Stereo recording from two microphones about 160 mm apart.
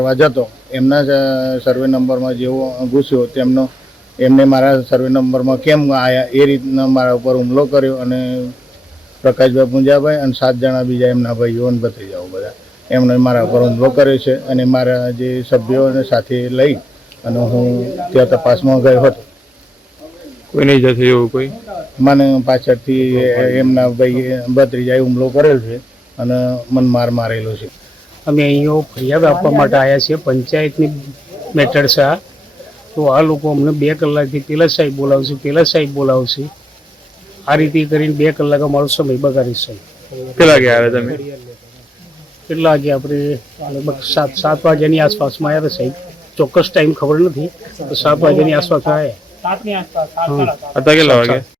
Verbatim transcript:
જતો એમના સર્વે નંબરમાં જેવો ઘૂસ્યો તેમનો એમને મારા સર્વે નંબરમાં કેમ આવ્યા એ રીતના મારા ઉપર હુમલો કર્યો અને પ્રકાશભાઈ પૂંજાભાઈ અને સાત જણા બીજા એમના ભાઈઓ અને ભત્રીજાઓ બધા એમણે મારા ઉપર હુમલો કર્યો છે અને મારા જે સભ્યોને સાથે લઈ અને હું ત્યાં તપાસમાં ગયો હતો. કોઈ નહીં જશે એવું કોઈ મને પાછળથી એમના ભાઈ ભત્રીજાએ હુમલો કરેલ છે અને મને માર મારેલો છે. અમે અહીંયા ફરિયાદ આપવા માટે આવ્યા છીએ પંચાયતની મેટર છે. તો આ લોકો અમને બે કલાકથી પેલા સાહેબ બોલાવશે પેલા સાહેબ બોલાવશે આ રીતે કરીને બે કલાક અમારો સમય બગાડીશ. કેટલા વાગે આવ્યા તમે? કેટલા વાગે આપણે લગભગ સાત સાત વાગ્યાની આસપાસમાં આવ્યા સાહેબ. ચોક્કસ ટાઈમ ખબર નથી. તો સાત વાગ્યાની આસપાસ આવ્યા. અત્યારે કેટલા વાગે?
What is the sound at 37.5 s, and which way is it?
A man's voice, centre (ahead or behind).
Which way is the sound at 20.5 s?
5° left (ahead or behind).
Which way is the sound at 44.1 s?
10° right (ahead or behind).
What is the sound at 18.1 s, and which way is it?
Speech, centre (ahead or behind).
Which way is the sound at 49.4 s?
50° right (ahead or behind).